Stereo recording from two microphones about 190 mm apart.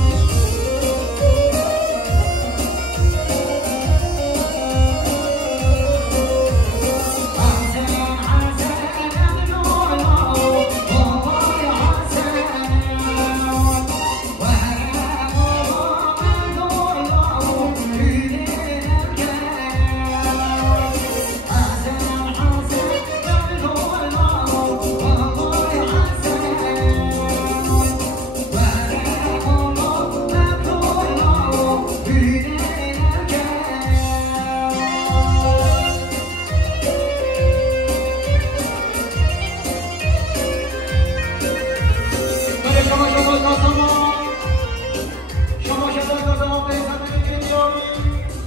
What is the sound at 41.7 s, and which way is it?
Music, 60° left (ahead or behind).